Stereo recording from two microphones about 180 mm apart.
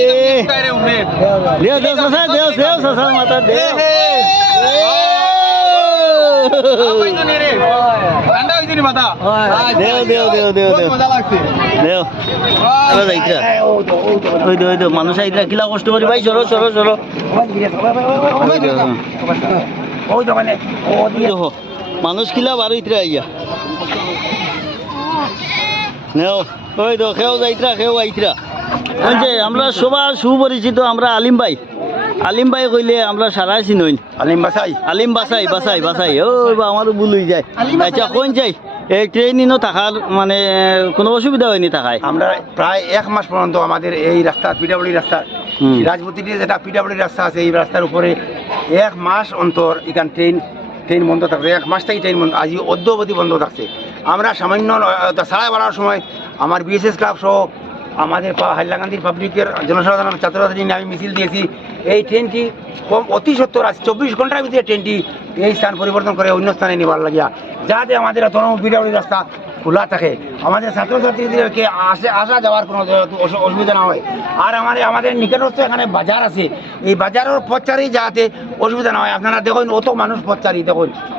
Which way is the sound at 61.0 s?
10° left (ahead or behind).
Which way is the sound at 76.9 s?
10° left (ahead or behind).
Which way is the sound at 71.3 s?
5° right (ahead or behind).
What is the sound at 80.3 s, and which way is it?
A man's voice, 20° right (ahead or behind).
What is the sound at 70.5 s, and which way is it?
A man's voice, 20° left (ahead or behind).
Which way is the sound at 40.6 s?
10° right (ahead or behind).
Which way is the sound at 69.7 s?
5° left (ahead or behind).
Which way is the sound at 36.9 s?
20° right (ahead or behind).